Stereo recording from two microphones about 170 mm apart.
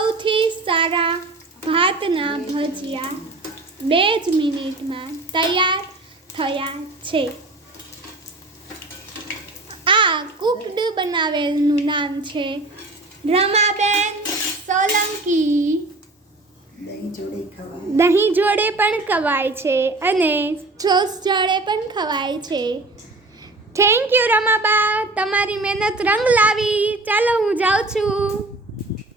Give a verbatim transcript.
સૌથી સારા ભાતના ભજીયા બે જ મિનિટમાં તૈયાર થયા છે. આ કુકડ બનાવેલનું નામ છે રમાબેન સોલંકી. દહીં જોડે ખવાય દહીં જોડે પણ ખવાય છે અને સોસ જોડે પણ ખવાય છે. થેન્ક યુ રમાબા, તમારી મહેનત રંગ લાવી. ચાલો હું જાઉં છું.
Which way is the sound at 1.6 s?
30° right (ahead or behind).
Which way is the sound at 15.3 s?
50° right (ahead or behind).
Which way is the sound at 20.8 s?
25° right (ahead or behind).